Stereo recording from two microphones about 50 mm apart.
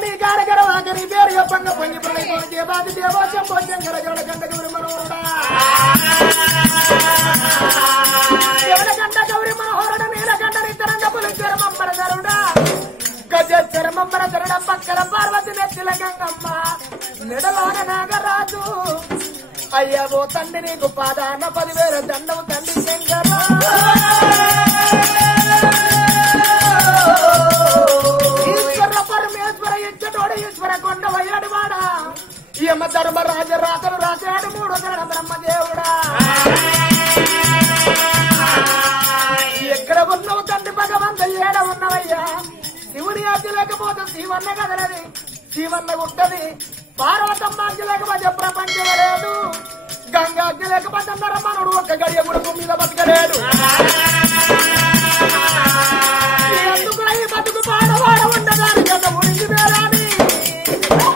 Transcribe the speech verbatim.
నీ పేరు చెప్పంగా పొంగి పొంగి బాధి దేవాసం పోషంకర జోడ గంట గౌరి మనోహరుడా జోడ గంట గౌరి మనోహరుడు నీలకంఠ నిత్తరంగ పులించర మమ్మర ధరుడా గజర మమ్మర ధరుడ పక్కన పార్వతి నెత్తిల గంగమ్మ నెడలోన నాగరాజు అయ్యవో తండ్రి నీకు పాదాన పదివేల దండము తండ్రి శంకర ఈశ్వర ఈశ్వర కొండ వయ్యాడు వాడా యమ ధర్మరాజ రాతలు రాశాడు మూడు గరడ బ్రహ్మదేవుడా ఎక్కడ ఉన్నావు తండ్రి భగవంత ఏడ ఉన్నవయ్యా శివుని ఆజ్ఞ లేకపోతే శివన్న కదలది శివన్న గుట్టది పార్వతమ్మ ఆజ్ఞ లేకపోతే ప్రపంచం లేదు గంగా ఆజ్ఞ లేకపోతే నరమనుడు ఒక గడియ గుడుకు మీద బతకలేడు ఎందుకు బతుకు పాడవాడ ఉండదాని కన్నా మునిగి వేరాని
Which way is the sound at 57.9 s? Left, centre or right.
Right.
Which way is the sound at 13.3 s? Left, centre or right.
Right.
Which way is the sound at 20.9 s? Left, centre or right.
Right.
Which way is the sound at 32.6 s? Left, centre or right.
Right.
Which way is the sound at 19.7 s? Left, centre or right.
Right.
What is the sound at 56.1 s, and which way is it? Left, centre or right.
Music, right.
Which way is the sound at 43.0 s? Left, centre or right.
Right.